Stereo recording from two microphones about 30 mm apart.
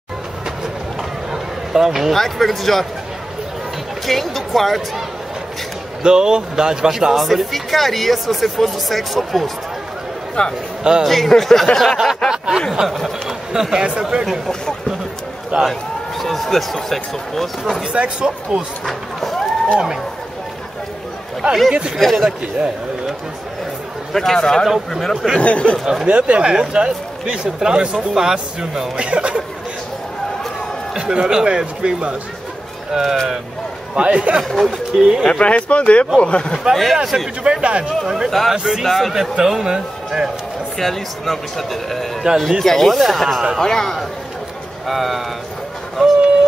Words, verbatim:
Travou. Ai, que pergunta idiota. Quem do quarto do, da, debaixo que da você árvore ficaria se você fosse do sexo oposto? Ah. ah. Quem? Essa é a pergunta. Tá. Pessoas do sexo oposto? Pessoas do sexo oposto. Homem. Ah, ninguém se ficaria daqui. É, eu, eu pra que você dá a primeira pergunta? A primeira pergunta já é. Bicho, traz começou tudo. Fácil, não, é? Melhor é o Ed que vem embaixo. É... Vai? O quê? É pra responder, porra. Vai, é, você pediu verdade. Então é verdade. Tá, assim, verdade. Sopetão, né? É. Que é a lista. Não, brincadeira. É... Que a lista, olha. Olha. Ah. Nossa.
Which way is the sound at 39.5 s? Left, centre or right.
Centre.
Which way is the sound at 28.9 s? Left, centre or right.
Right.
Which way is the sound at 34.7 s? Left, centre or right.
Right.